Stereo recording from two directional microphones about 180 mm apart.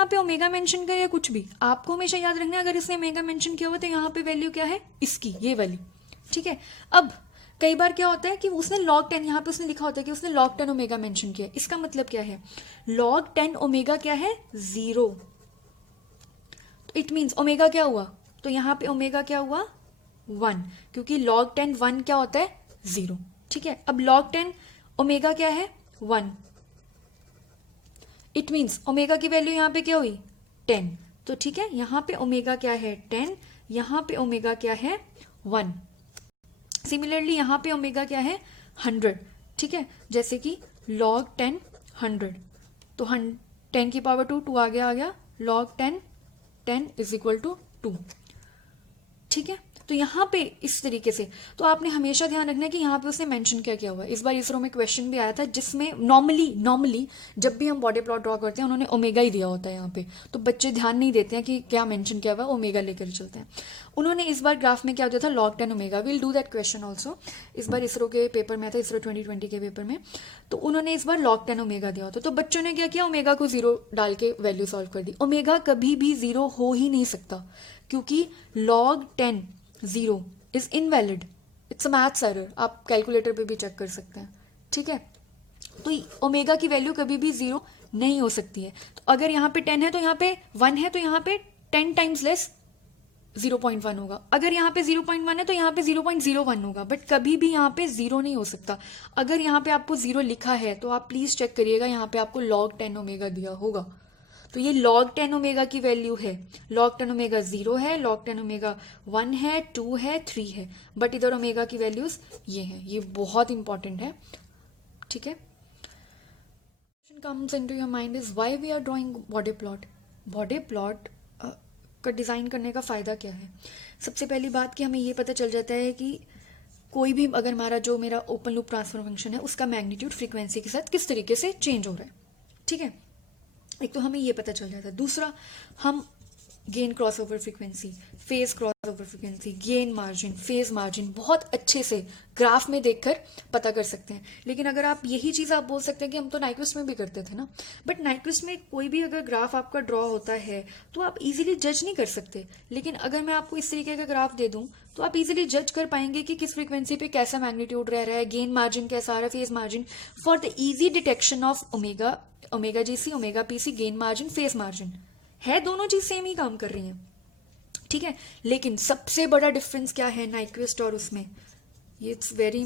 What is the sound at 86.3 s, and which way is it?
A woman's voice, 25° left (ahead or behind).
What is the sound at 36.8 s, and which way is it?
A woman's voice, 35° left (ahead or behind).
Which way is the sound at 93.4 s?
30° left (ahead or behind).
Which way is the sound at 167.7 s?
30° left (ahead or behind).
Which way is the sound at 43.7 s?
30° left (ahead or behind).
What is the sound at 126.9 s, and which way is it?
A woman's voice, 40° left (ahead or behind).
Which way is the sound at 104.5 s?
25° left (ahead or behind).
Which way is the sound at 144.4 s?
50° left (ahead or behind).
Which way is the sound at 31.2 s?
30° left (ahead or behind).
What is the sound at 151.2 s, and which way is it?
A woman's voice, 40° left (ahead or behind).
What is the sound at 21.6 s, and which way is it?
A woman's voice, 30° left (ahead or behind).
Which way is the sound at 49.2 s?
30° left (ahead or behind).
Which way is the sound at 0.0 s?
30° left (ahead or behind).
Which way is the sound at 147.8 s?
40° left (ahead or behind).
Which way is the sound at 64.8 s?
30° left (ahead or behind).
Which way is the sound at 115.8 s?
30° left (ahead or behind).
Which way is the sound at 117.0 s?
30° left (ahead or behind).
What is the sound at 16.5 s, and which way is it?
A woman's voice, 30° left (ahead or behind).